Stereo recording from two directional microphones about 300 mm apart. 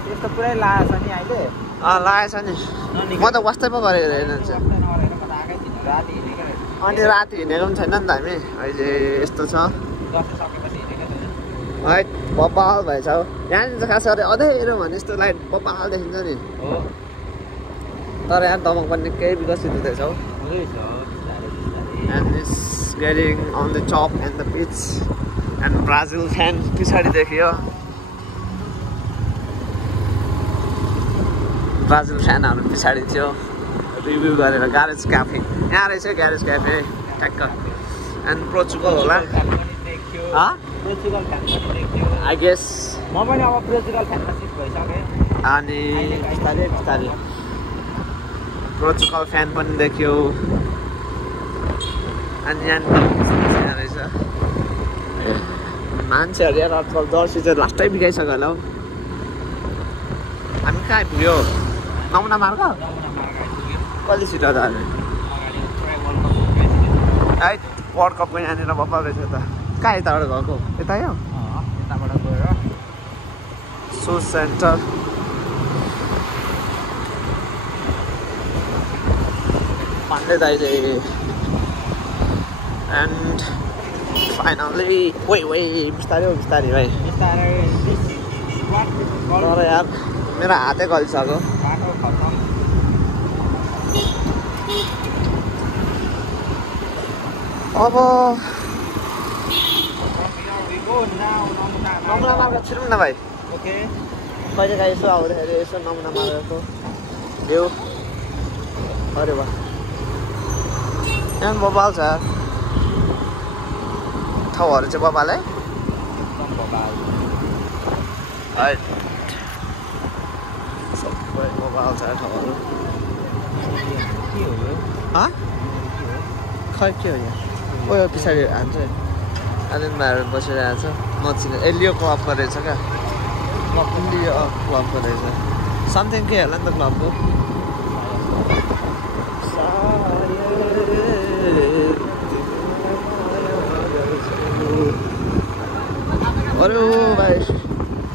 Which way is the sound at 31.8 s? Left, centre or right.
Centre.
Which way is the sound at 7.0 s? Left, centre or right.
Centre.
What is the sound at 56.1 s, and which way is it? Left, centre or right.
Speech, centre.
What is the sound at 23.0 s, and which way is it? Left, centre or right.
Speech, centre.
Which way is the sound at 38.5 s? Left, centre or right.
Centre.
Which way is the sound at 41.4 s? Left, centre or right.
Left.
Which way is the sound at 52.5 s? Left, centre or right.
Centre.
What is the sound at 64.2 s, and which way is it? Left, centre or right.
Speech, centre.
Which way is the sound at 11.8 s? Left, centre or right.
Centre.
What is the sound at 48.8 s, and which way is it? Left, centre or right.
Speech, centre.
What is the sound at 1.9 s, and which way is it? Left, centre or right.
Speech, centre.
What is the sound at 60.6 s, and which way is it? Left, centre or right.
Speech, centre.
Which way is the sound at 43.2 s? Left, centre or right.
Left.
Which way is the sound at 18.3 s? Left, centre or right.
Centre.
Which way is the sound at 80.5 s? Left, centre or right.
Centre.